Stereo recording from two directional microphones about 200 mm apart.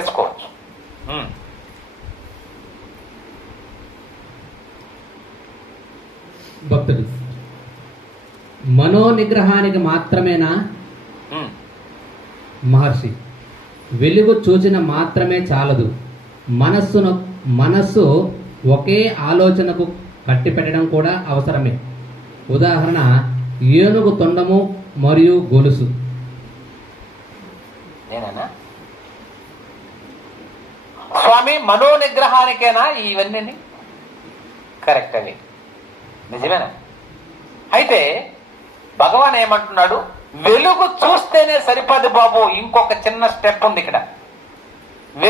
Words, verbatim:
చేసుకోవచ్చు. భక్తుడు మనో నిగ్రహానికి మాత్రమేనా మహర్షి? వెలుగు చూచిన మాత్రమే చాలదు, మనస్సును మనస్సు ఒకే ఆలోచనకు కట్టిపెట్టడం కూడా అవసరమే. ఉదాహరణ, ఏనుగు తొండము మరియు గొలుసు. స్వామి, మనో నిగ్రహానికేనా ఇవన్నీ? కరెక్ట్, అవి నిజమేనా? అయితే భగవాన్ ఏమంటున్నాడు? వెలుగు చూస్తేనే సరిపదు బాబు, ఇంకొక చిన్న స్టెప్ ఉంది ఇక్కడ.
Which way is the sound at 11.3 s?
10° left (ahead or behind).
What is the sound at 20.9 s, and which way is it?
Speech, 30° right (ahead or behind).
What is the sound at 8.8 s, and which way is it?
Speech, 30° right (ahead or behind).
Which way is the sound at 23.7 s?
30° right (ahead or behind).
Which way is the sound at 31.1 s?
10° left (ahead or behind).